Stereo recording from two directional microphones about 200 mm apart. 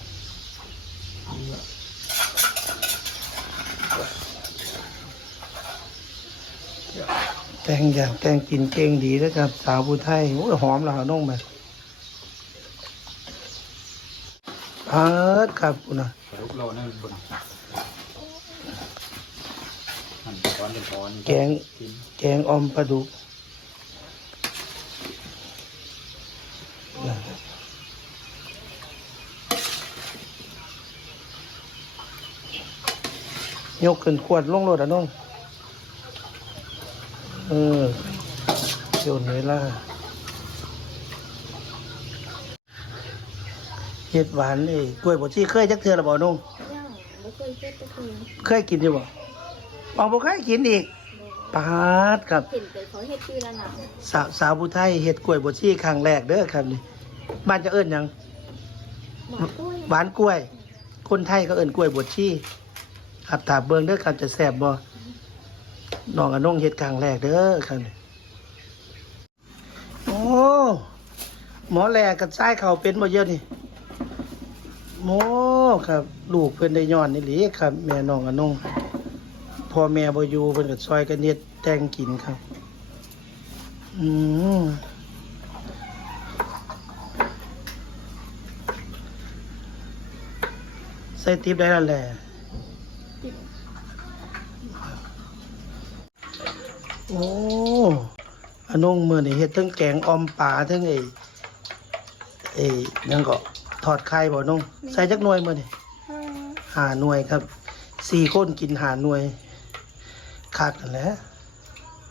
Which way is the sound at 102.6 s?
5° left (ahead or behind).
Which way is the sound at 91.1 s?
Centre (ahead or behind).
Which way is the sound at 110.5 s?
Centre (ahead or behind).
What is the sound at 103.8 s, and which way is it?
Speech, centre (ahead or behind).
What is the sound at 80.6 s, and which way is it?
Speech, centre (ahead or behind).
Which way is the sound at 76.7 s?
30° right (ahead or behind).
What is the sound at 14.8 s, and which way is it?
Speech, centre (ahead or behind).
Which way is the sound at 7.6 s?
5° right (ahead or behind).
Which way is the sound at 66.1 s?
5° right (ahead or behind).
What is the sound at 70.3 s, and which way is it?
Speech, centre (ahead or behind).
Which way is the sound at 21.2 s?
5° right (ahead or behind).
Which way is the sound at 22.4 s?
5° right (ahead or behind).